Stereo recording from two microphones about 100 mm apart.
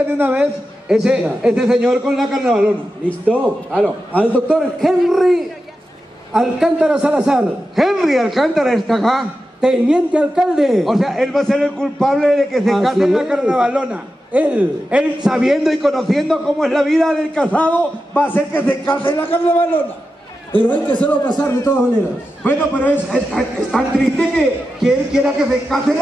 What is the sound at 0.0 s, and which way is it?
A man's voice, 20° right (ahead or behind).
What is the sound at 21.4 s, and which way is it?
A man's voice, 30° left (ahead or behind).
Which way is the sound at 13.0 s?
5° right (ahead or behind).